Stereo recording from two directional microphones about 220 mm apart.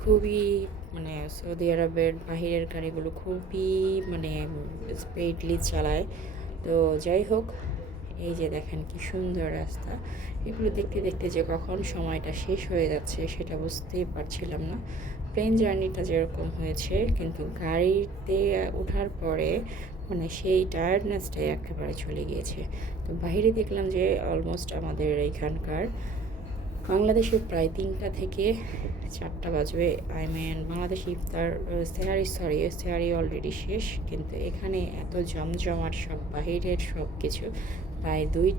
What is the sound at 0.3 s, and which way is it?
Speech, 45° right (ahead or behind).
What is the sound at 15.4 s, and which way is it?
Speech, 40° right (ahead or behind).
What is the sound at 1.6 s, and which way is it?
Speech, 40° right (ahead or behind).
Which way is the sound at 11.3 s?
40° right (ahead or behind).